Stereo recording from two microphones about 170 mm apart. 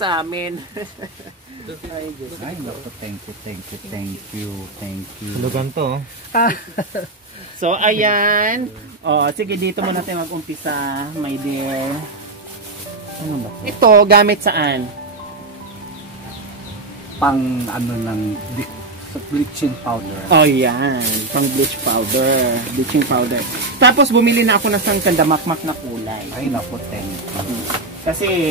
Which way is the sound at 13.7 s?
60° right (ahead or behind).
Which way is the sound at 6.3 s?
55° left (ahead or behind).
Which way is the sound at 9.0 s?
90° right.